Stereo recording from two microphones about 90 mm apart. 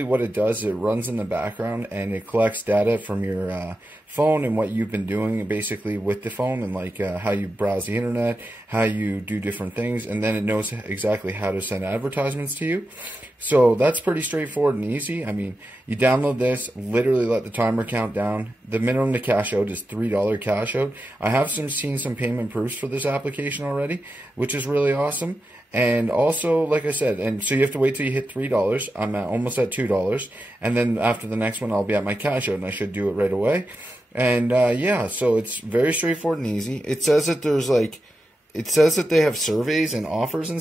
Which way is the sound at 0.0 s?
20° right (ahead or behind).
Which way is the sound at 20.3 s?
20° right (ahead or behind).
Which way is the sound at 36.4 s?
10° left (ahead or behind).